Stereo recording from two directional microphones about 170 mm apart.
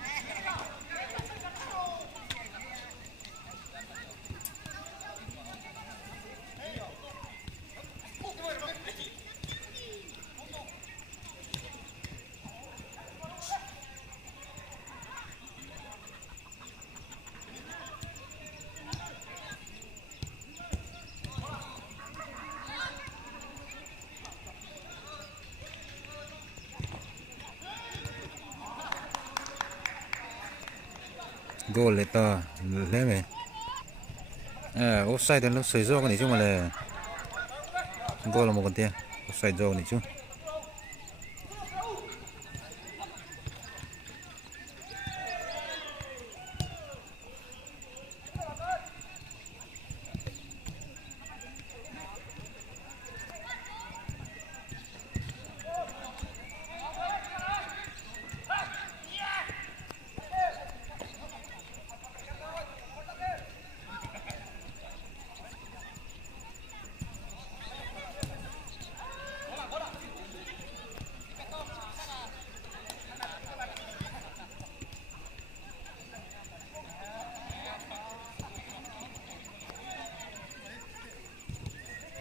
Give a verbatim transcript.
Goal lệ tờ lẽ mày à offside thì nó sấy rô cái này chứ mà là goal là một con tiền offside rô này chứ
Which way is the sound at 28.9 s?
20° right (ahead or behind).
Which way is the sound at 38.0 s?
15° right (ahead or behind).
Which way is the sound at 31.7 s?
10° right (ahead or behind).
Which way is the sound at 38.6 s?
10° right (ahead or behind).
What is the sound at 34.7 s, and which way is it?
Speech, 10° right (ahead or behind).